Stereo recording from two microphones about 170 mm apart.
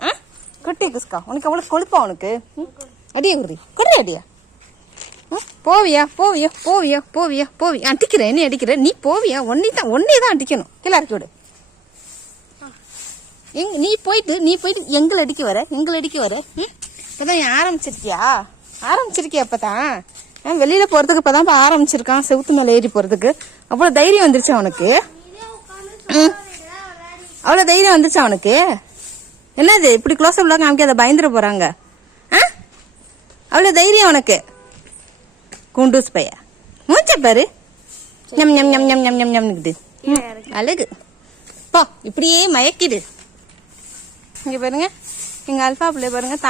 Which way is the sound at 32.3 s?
15° right (ahead or behind).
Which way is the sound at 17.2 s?
50° left (ahead or behind).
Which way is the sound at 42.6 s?
Centre (ahead or behind).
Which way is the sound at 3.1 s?
45° left (ahead or behind).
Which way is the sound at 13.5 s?
25° left (ahead or behind).